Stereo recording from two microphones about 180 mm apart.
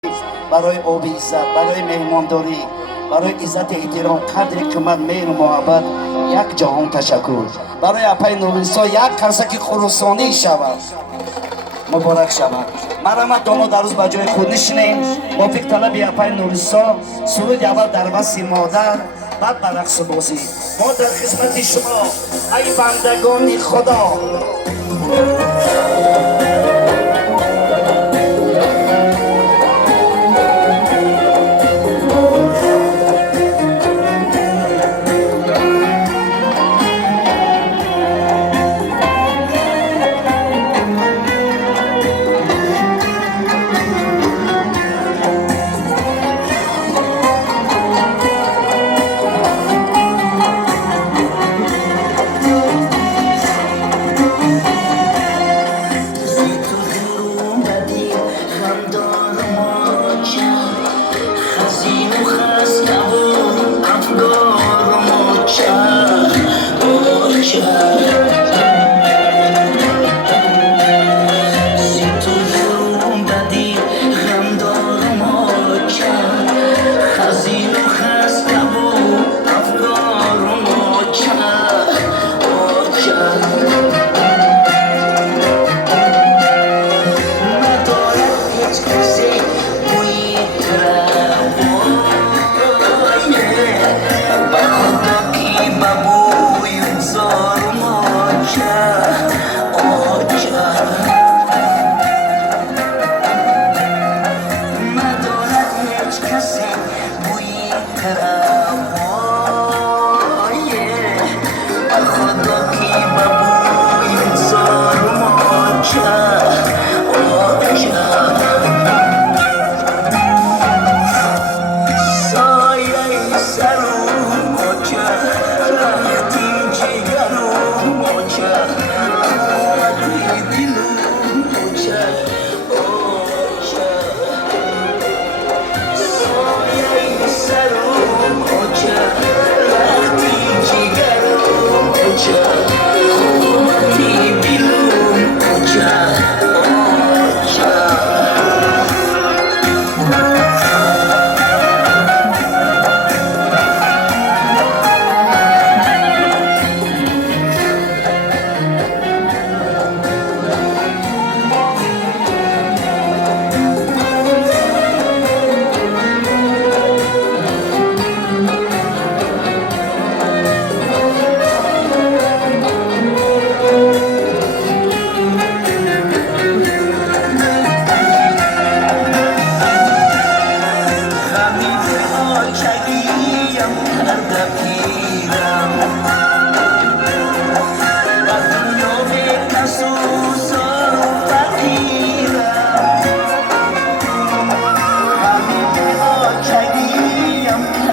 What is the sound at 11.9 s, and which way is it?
Speech, 30° left (ahead or behind).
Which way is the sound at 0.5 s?
25° left (ahead or behind).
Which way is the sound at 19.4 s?
70° left (ahead or behind).